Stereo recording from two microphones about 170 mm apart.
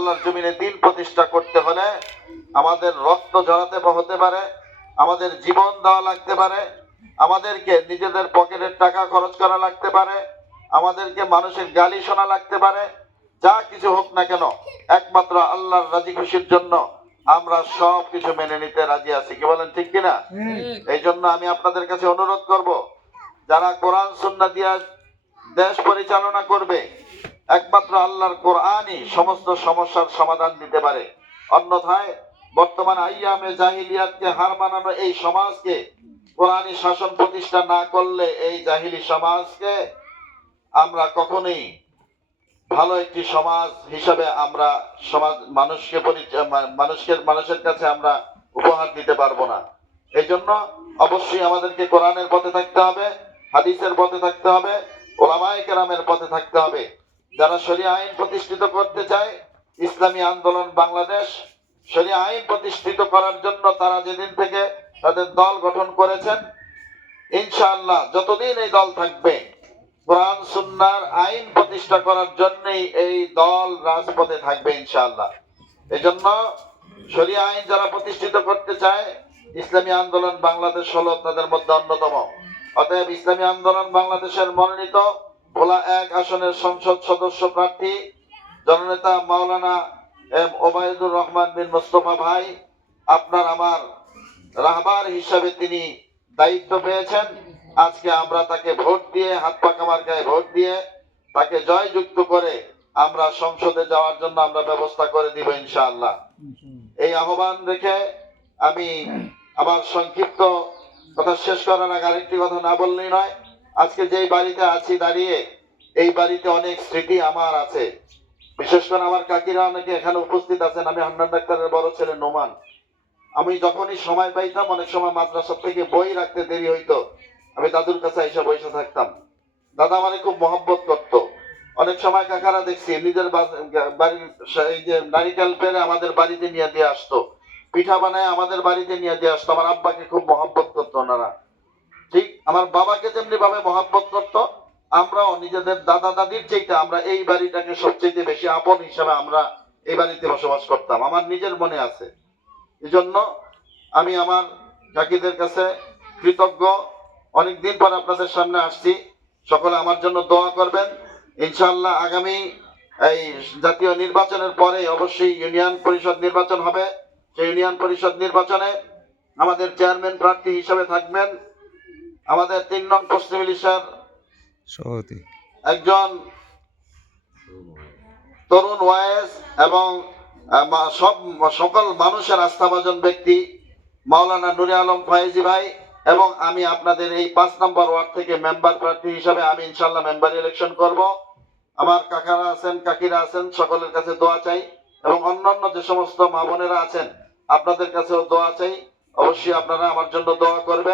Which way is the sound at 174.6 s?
20° left (ahead or behind).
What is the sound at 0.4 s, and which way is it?
A man's voice, 10° left (ahead or behind).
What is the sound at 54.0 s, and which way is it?
Speech, 5° left (ahead or behind).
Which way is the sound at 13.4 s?
10° left (ahead or behind).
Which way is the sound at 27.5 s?
10° left (ahead or behind).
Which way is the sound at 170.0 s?
5° left (ahead or behind).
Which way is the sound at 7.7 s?
5° left (ahead or behind).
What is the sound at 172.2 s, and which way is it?
Speech, 5° left (ahead or behind).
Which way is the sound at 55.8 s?
5° left (ahead or behind).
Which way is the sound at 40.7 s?
Centre (ahead or behind).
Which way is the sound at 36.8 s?
10° left (ahead or behind).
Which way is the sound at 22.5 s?
10° left (ahead or behind).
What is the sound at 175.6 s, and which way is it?
A man's voice, 5° left (ahead or behind).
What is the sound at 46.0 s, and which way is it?
Speech, 5° left (ahead or behind).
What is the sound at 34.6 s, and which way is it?
A man's voice, centre (ahead or behind).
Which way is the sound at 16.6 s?
5° left (ahead or behind).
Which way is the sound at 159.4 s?
5° left (ahead or behind).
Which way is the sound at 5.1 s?
Centre (ahead or behind).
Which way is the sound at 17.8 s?
10° right (ahead or behind).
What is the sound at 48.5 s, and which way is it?
A man's voice, centre (ahead or behind).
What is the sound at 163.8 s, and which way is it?
Speech, 5° left (ahead or behind).